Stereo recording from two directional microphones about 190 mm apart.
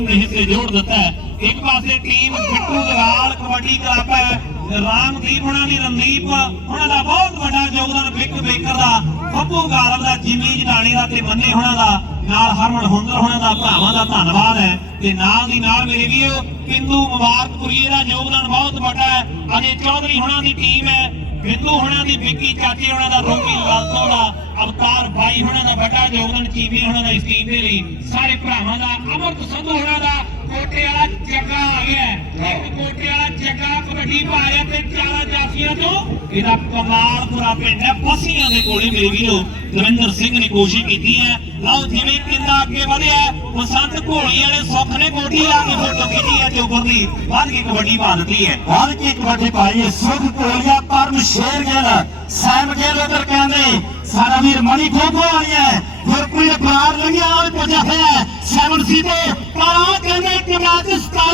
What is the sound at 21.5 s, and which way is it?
A man's voice, 40° right (ahead or behind).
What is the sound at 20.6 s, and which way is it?
Music, 35° right (ahead or behind).